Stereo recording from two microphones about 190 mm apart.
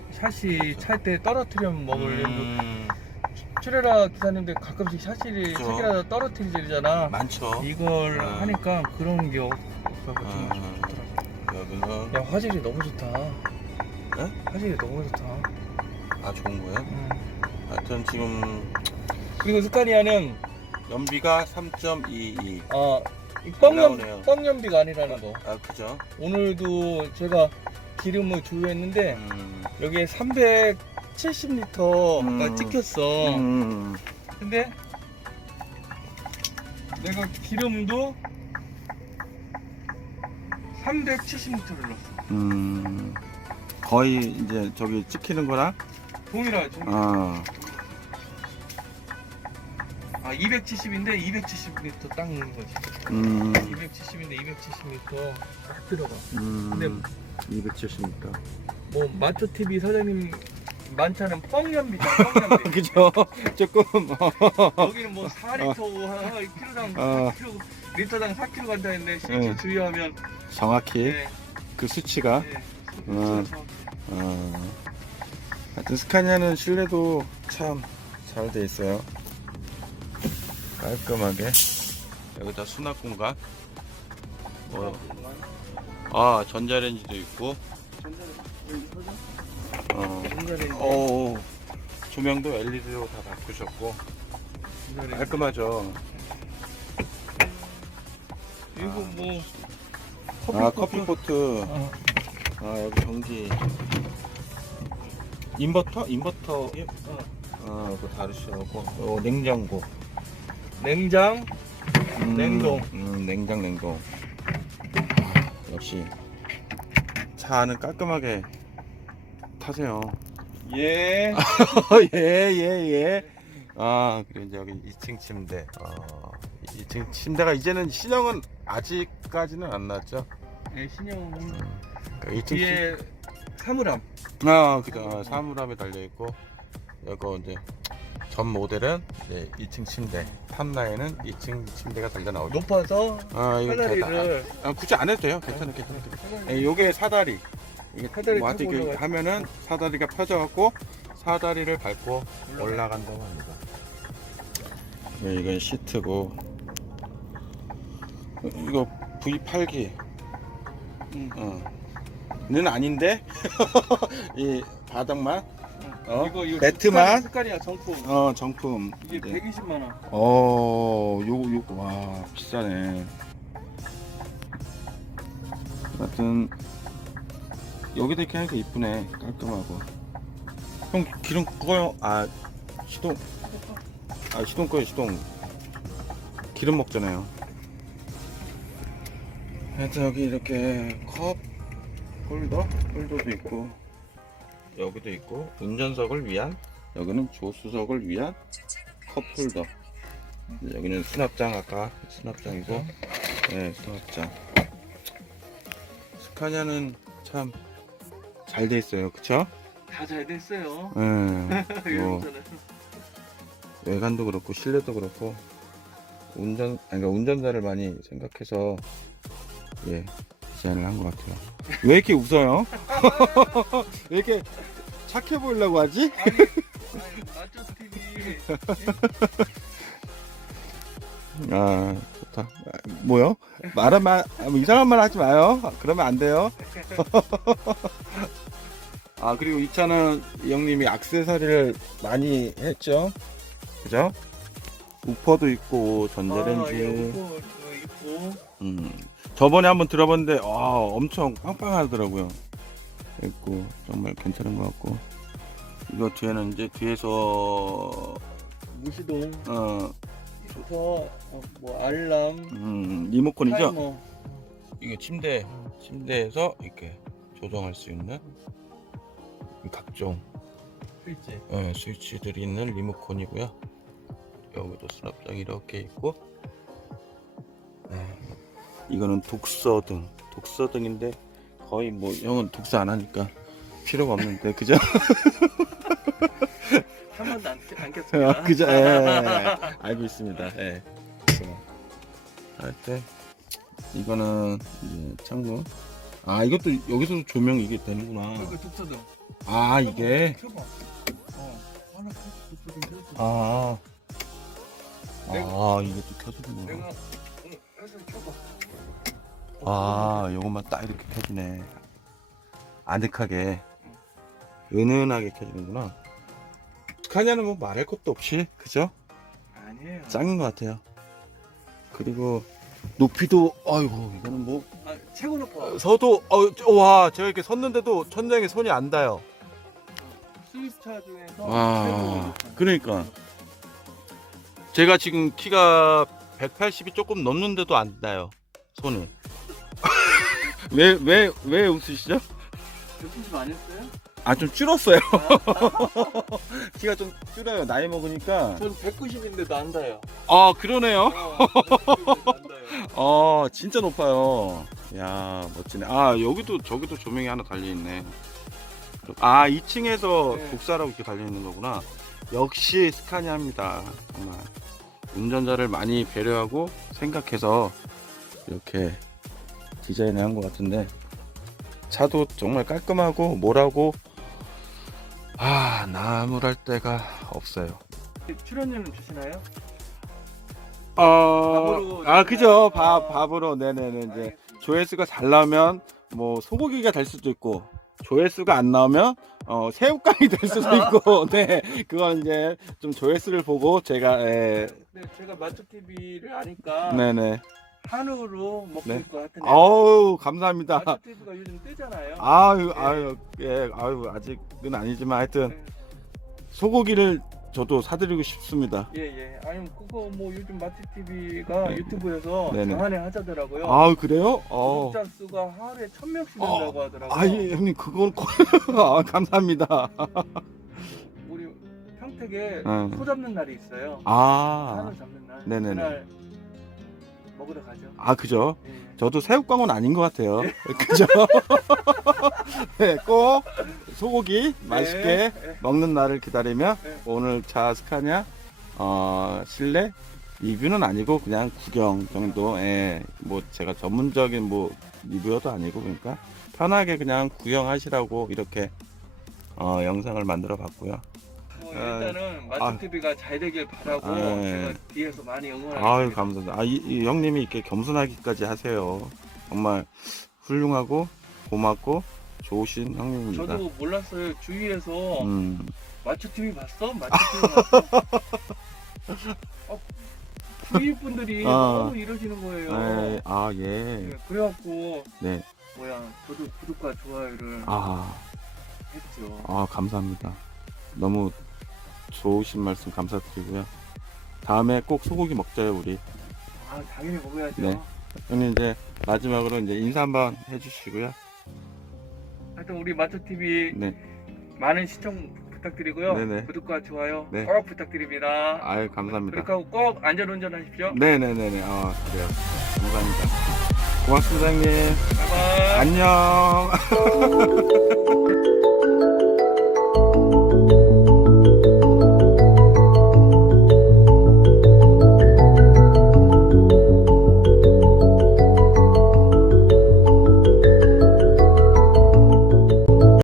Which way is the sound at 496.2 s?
25° right (ahead or behind).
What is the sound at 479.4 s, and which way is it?
Speech, 20° right (ahead or behind).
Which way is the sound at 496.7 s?
15° right (ahead or behind).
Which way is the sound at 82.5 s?
Centre (ahead or behind).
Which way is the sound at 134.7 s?
25° right (ahead or behind).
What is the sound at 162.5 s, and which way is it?
Speech, 5° right (ahead or behind).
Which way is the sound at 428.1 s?
20° right (ahead or behind).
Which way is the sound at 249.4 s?
5° right (ahead or behind).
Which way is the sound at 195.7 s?
5° left (ahead or behind).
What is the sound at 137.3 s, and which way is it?
Speech, 30° right (ahead or behind).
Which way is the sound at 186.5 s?
25° right (ahead or behind).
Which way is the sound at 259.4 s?
15° right (ahead or behind).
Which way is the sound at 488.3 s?
25° right (ahead or behind).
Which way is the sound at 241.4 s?
10° right (ahead or behind).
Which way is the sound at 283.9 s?
15° right (ahead or behind).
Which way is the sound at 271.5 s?
35° right (ahead or behind).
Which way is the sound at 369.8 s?
20° right (ahead or behind).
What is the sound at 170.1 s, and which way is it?
Speech, centre (ahead or behind).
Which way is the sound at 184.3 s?
20° right (ahead or behind).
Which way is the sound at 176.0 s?
5° left (ahead or behind).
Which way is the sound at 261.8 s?
45° left (ahead or behind).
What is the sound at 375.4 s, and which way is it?
Speech, 10° right (ahead or behind).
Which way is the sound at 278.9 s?
25° right (ahead or behind).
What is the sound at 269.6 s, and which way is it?
Speech, 35° right (ahead or behind).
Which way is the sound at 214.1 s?
Centre (ahead or behind).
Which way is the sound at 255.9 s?
15° right (ahead or behind).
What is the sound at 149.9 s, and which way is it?
Speech, 40° right (ahead or behind).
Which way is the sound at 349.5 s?
5° left (ahead or behind).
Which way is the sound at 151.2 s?
30° right (ahead or behind).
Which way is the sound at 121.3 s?
5° right (ahead or behind).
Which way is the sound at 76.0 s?
30° right (ahead or behind).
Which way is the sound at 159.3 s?
5° right (ahead or behind).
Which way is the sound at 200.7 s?
10° right (ahead or behind).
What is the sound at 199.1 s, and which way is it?
Speech, 25° right (ahead or behind).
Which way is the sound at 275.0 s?
Centre (ahead or behind).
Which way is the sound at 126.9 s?
20° right (ahead or behind).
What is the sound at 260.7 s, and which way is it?
Speech, 50° left (ahead or behind).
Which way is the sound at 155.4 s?
10° right (ahead or behind).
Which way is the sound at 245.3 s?
15° right (ahead or behind).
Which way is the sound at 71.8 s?
30° right (ahead or behind).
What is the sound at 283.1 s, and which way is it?
Music, 30° right (ahead or behind).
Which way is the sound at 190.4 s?
10° right (ahead or behind).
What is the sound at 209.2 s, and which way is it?
Speech, 45° right (ahead or behind).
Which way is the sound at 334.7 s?
5° right (ahead or behind).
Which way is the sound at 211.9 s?
15° right (ahead or behind).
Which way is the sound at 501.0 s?
25° right (ahead or behind).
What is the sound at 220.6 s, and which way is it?
Speech, 30° right (ahead or behind).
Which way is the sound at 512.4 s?
15° right (ahead or behind).